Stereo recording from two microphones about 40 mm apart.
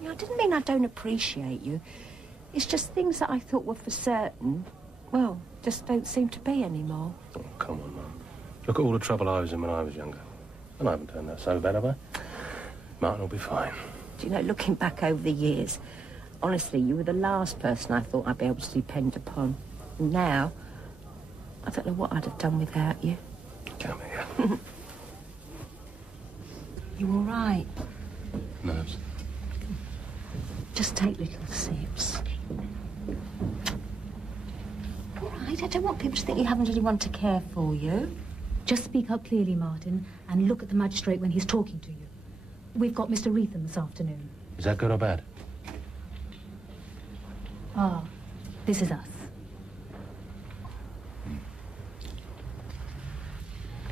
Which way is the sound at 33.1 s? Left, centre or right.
Centre.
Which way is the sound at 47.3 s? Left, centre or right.
Right.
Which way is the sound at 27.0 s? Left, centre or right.
Right.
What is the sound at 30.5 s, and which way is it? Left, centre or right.
Speech, right.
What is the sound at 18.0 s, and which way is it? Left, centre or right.
Speech, right.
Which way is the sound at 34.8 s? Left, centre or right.
Centre.